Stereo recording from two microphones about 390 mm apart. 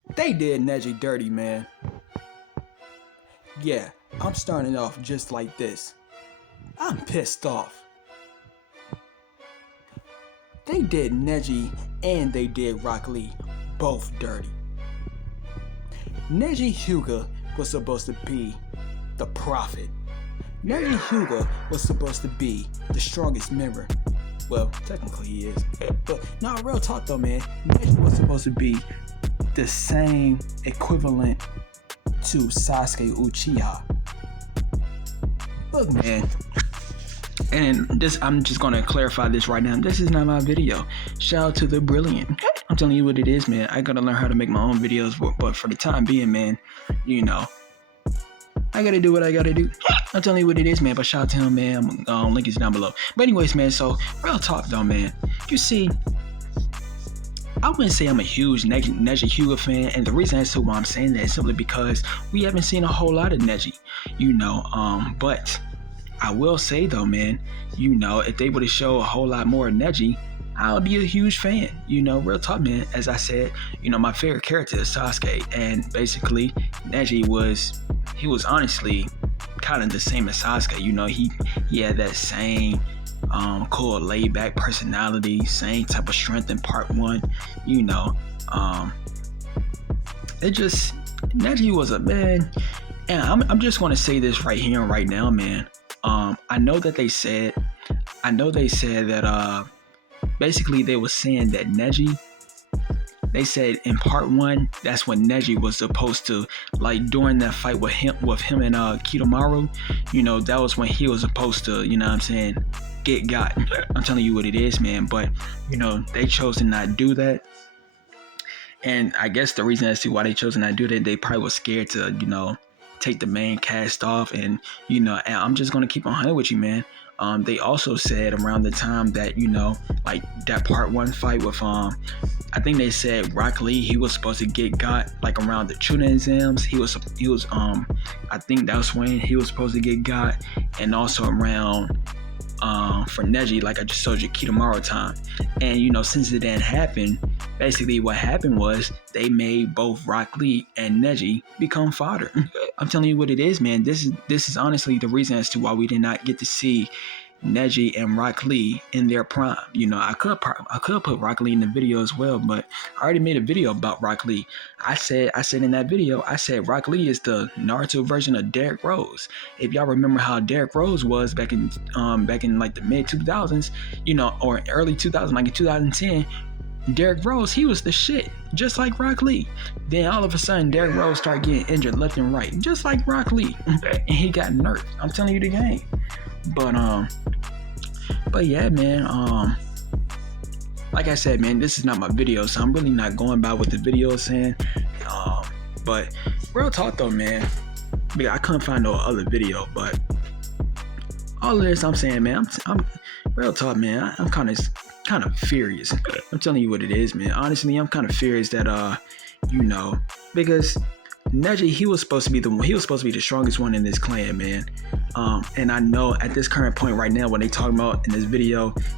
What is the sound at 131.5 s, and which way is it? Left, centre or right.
Speech, left.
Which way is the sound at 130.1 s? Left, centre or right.
Left.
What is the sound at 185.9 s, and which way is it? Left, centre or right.
Music, centre.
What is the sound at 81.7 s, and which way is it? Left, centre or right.
Speech, left.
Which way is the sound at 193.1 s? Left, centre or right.
Left.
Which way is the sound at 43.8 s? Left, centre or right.
Left.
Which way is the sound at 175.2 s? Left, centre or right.
Left.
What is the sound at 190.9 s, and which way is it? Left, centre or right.
Speech, left.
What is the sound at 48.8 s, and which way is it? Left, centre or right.
Speech, left.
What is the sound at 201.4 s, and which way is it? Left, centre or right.
Speech, left.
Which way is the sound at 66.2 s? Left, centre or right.
Left.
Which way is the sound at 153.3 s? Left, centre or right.
Left.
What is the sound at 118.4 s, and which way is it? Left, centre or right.
Speech, left.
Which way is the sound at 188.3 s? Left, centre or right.
Left.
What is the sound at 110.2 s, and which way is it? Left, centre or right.
Speech, left.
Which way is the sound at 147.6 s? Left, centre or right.
Left.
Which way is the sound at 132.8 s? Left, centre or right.
Left.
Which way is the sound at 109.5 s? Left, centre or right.
Left.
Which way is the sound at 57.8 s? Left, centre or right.
Left.